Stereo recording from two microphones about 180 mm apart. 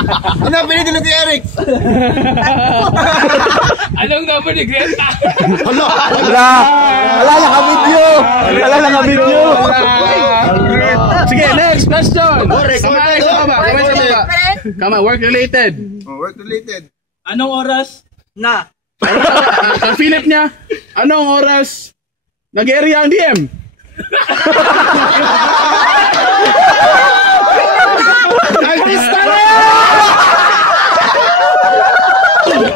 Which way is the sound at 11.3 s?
45° right (ahead or behind).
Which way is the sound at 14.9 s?
55° right (ahead or behind).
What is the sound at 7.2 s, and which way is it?
A man's voice, 25° right (ahead or behind).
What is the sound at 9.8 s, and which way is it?
Speech, 60° right (ahead or behind).